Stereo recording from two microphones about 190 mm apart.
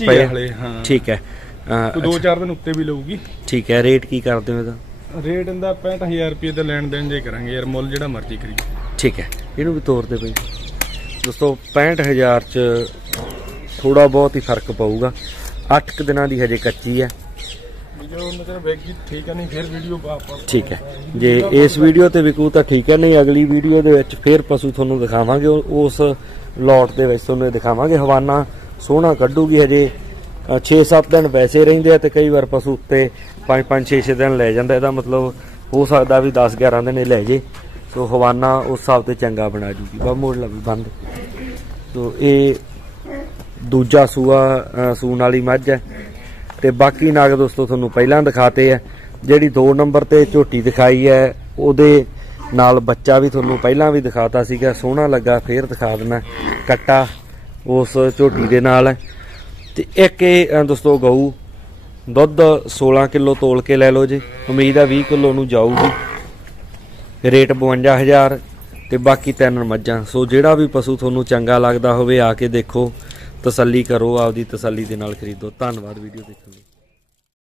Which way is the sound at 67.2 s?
Centre (ahead or behind).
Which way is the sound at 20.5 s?
25° right (ahead or behind).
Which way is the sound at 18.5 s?
25° left (ahead or behind).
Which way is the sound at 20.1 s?
5° right (ahead or behind).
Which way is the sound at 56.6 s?
15° right (ahead or behind).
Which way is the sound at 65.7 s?
25° left (ahead or behind).